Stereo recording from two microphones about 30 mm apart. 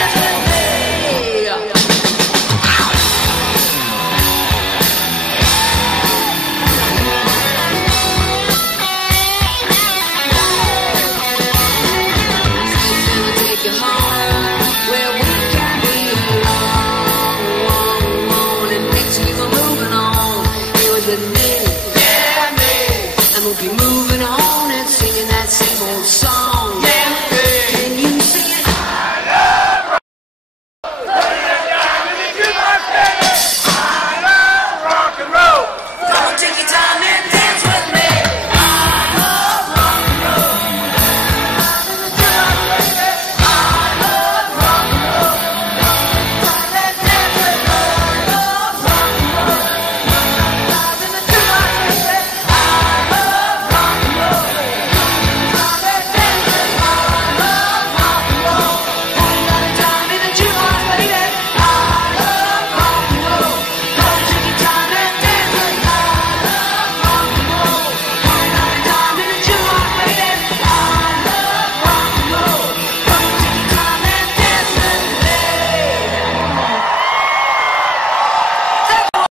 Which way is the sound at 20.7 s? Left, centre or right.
Left.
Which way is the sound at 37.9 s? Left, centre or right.
Right.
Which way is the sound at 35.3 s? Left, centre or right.
Centre.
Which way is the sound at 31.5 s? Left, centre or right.
Right.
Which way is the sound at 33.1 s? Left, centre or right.
Centre.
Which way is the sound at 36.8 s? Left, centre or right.
Right.